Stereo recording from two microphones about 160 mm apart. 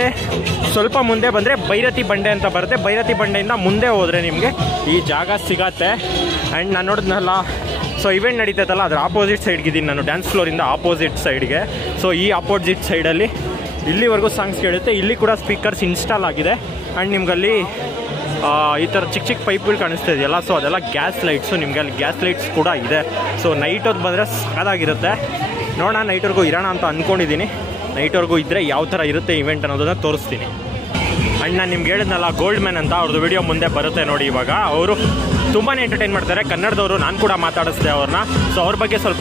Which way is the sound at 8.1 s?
10° left (ahead or behind).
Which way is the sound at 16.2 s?
30° left (ahead or behind).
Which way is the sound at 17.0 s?
15° left (ahead or behind).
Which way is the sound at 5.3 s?
35° left (ahead or behind).